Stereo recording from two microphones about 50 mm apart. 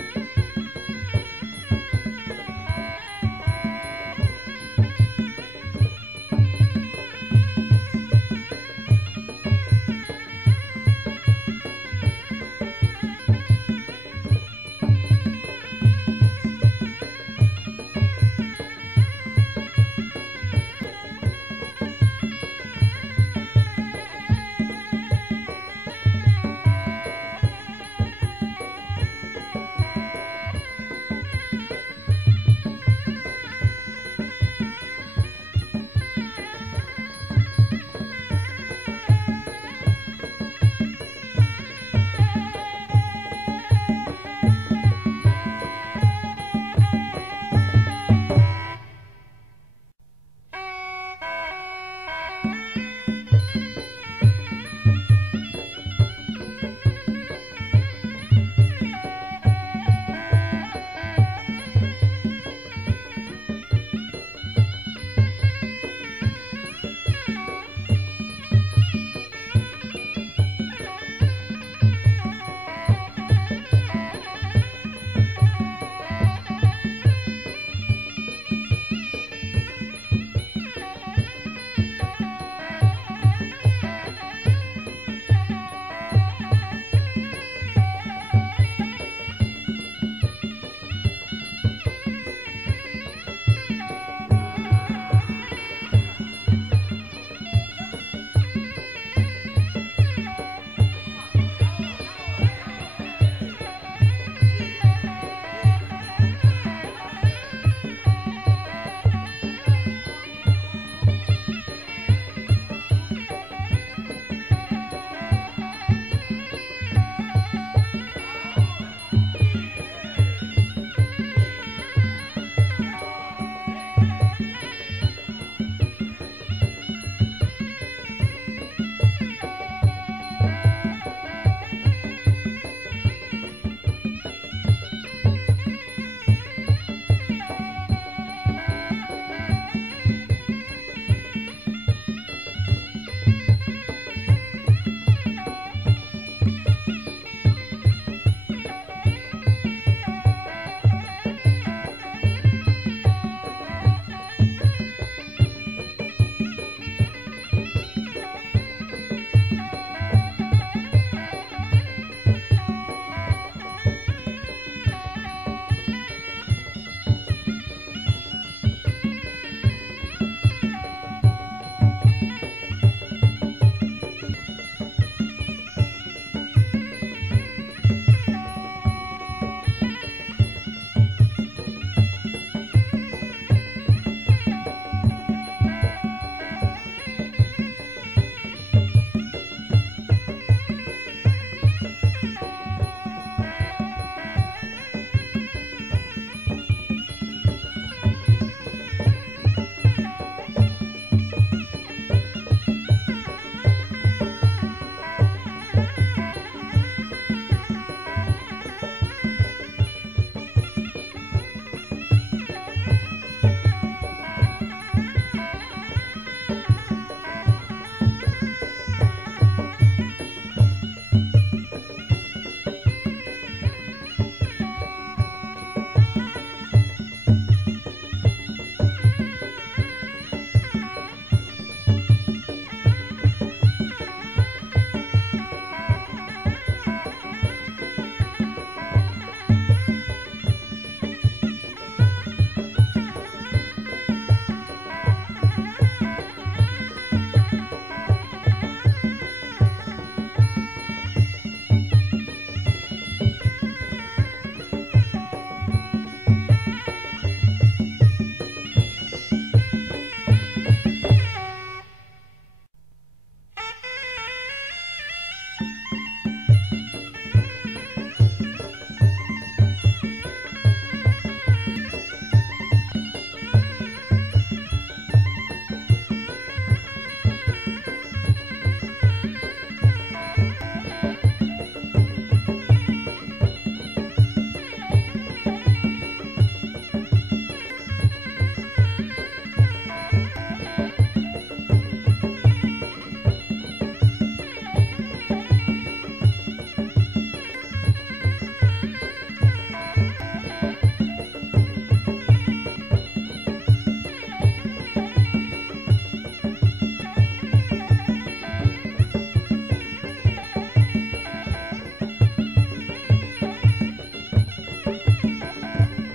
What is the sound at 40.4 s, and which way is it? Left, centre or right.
Music, right.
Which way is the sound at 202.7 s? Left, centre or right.
Right.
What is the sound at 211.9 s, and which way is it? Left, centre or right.
Music, right.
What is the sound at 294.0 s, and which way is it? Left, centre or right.
Music, right.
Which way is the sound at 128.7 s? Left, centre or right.
Right.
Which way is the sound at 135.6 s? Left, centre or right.
Right.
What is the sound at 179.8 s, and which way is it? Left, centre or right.
Music, right.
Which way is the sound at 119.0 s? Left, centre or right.
Right.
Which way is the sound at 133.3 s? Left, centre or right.
Right.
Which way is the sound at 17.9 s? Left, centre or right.
Right.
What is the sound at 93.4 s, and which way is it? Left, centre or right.
Music, right.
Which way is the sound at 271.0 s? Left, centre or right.
Right.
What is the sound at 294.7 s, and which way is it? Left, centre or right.
Music, right.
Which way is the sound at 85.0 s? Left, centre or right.
Right.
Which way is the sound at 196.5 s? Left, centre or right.
Right.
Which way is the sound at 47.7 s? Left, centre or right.
Right.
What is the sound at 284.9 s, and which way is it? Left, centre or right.
Music, right.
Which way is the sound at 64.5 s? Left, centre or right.
Right.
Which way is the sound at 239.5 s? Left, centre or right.
Right.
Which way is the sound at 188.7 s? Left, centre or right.
Right.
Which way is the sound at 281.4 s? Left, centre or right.
Right.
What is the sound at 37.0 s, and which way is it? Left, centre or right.
Music, right.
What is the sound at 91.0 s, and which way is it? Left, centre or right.
Music, right.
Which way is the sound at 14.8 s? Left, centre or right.
Right.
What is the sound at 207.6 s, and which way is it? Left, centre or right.
Music, right.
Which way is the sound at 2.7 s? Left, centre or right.
Right.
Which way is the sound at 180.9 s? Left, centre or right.
Right.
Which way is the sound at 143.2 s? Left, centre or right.
Right.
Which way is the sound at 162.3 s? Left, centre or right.
Right.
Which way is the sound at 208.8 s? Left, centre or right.
Right.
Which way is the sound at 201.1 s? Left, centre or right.
Right.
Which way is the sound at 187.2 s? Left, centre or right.
Right.